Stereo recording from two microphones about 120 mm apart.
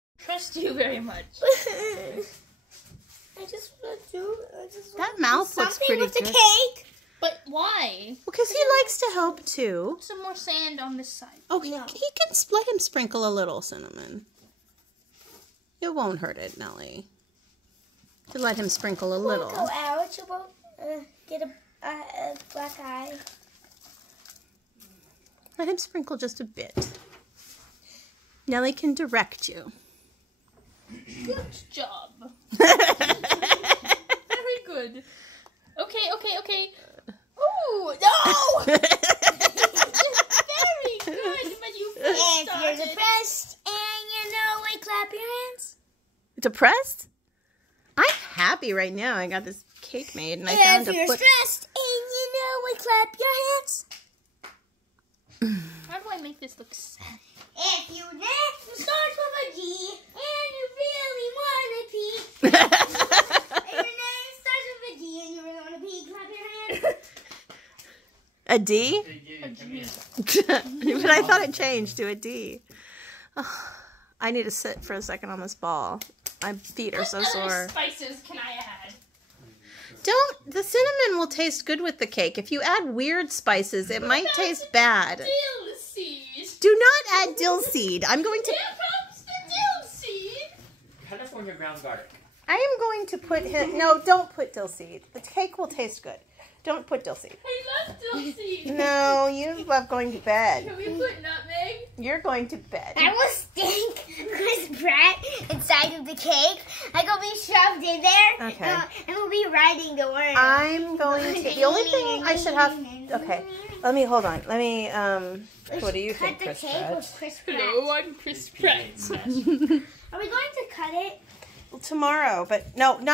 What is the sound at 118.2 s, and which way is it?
A woman's voice, 75° right (ahead or behind).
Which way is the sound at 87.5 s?
20° left (ahead or behind).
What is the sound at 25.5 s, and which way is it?
A woman's voice, 20° right (ahead or behind).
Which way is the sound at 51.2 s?
60° right (ahead or behind).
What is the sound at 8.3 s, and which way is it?
Speech, 10° right (ahead or behind).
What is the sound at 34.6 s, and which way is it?
Speech, 35° right (ahead or behind).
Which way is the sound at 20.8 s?
10° right (ahead or behind).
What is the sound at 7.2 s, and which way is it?
Speech, 55° right (ahead or behind).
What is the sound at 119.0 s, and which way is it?
A child's voice, 25° right (ahead or behind).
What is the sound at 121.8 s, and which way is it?
Speech, 5° left (ahead or behind).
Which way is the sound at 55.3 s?
25° right (ahead or behind).